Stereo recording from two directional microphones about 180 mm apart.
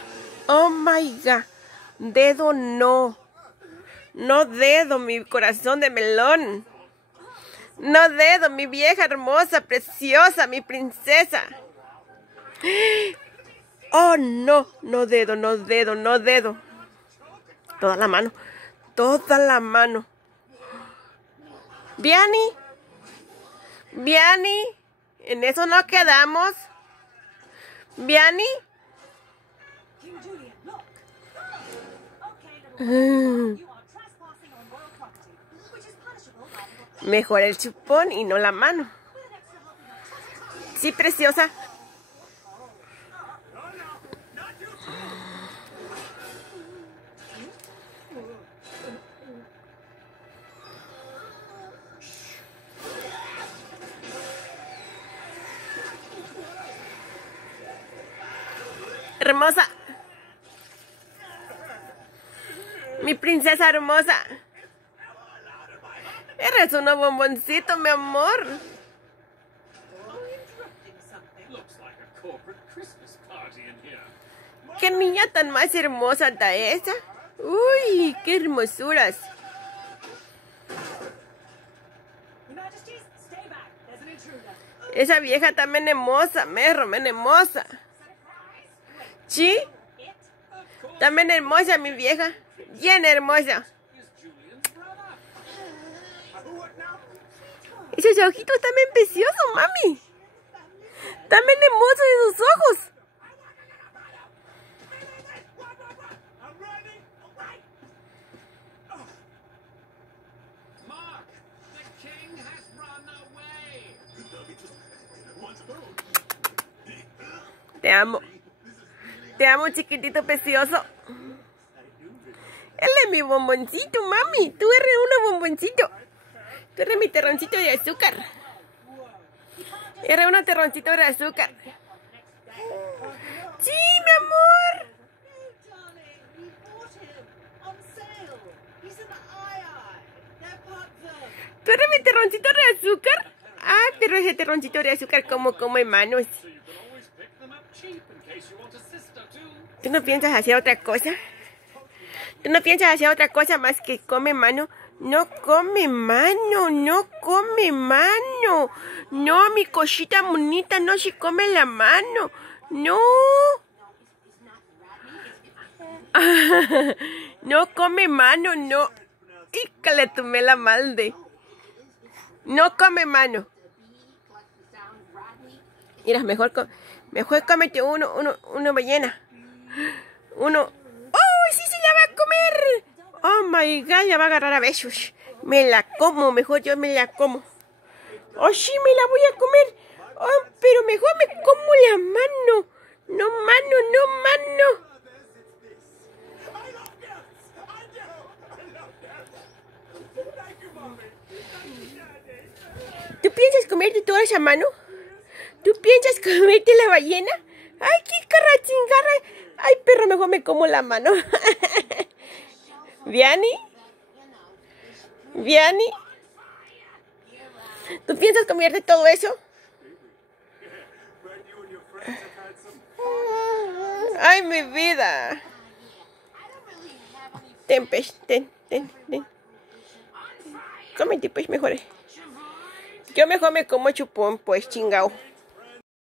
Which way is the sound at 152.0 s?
5° left (ahead or behind).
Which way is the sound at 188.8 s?
5° left (ahead or behind).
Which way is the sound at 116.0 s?
20° right (ahead or behind).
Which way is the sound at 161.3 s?
10° left (ahead or behind).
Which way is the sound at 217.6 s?
10° right (ahead or behind).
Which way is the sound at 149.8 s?
15° left (ahead or behind).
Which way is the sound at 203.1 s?
15° right (ahead or behind).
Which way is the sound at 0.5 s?
25° left (ahead or behind).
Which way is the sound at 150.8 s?
10° right (ahead or behind).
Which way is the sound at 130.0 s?
25° left (ahead or behind).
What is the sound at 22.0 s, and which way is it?
Speech, 15° left (ahead or behind).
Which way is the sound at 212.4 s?
10° right (ahead or behind).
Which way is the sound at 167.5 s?
5° left (ahead or behind).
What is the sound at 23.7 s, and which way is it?
A woman's voice, 15° left (ahead or behind).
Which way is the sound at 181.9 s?
10° left (ahead or behind).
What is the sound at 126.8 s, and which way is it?
A woman's voice, 20° left (ahead or behind).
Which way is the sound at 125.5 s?
10° right (ahead or behind).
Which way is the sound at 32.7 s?
20° left (ahead or behind).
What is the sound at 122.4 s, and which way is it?
A woman's voice, 15° right (ahead or behind).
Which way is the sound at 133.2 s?
15° left (ahead or behind).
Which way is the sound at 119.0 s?
15° right (ahead or behind).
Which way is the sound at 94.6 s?
15° left (ahead or behind).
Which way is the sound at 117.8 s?
10° right (ahead or behind).